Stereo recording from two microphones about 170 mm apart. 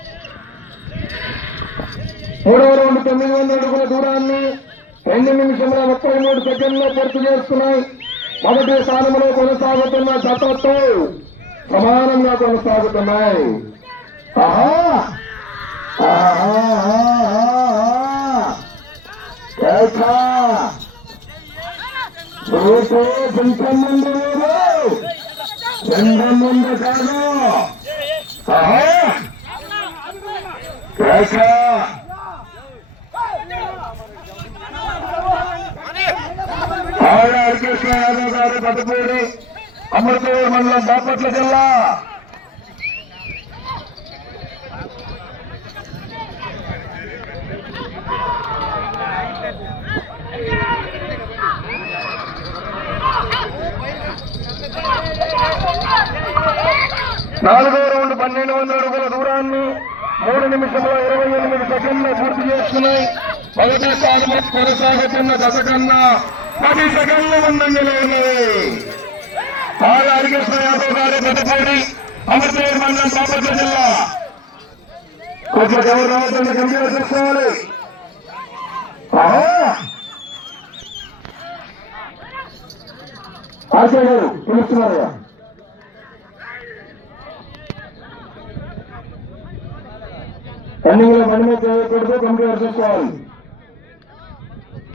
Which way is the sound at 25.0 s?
25° right (ahead or behind).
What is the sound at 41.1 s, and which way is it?
A man's voice, 80° right.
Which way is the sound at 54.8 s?
10° right (ahead or behind).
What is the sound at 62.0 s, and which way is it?
A man's voice, 65° right (ahead or behind).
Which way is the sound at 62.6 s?
45° right (ahead or behind).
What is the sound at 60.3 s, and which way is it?
A man's voice, 10° right (ahead or behind).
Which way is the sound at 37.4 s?
60° right (ahead or behind).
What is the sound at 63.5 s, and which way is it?
A man's voice, 55° right (ahead or behind).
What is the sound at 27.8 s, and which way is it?
Dog, 50° right (ahead or behind).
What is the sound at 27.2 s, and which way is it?
Speech, 35° right (ahead or behind).